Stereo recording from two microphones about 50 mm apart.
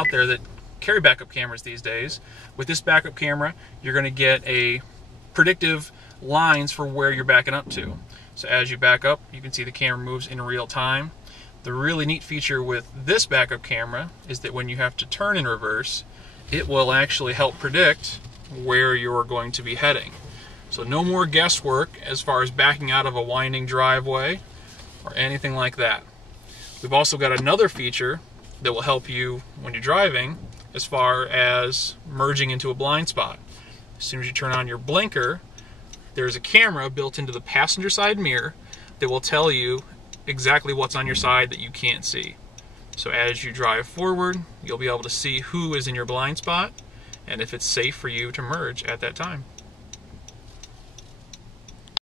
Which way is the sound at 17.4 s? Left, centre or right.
Right.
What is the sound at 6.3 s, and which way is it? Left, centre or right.
Speech, right.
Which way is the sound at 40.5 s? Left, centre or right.
Right.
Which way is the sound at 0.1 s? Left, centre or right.
Right.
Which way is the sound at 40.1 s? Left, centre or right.
Right.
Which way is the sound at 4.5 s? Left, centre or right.
Right.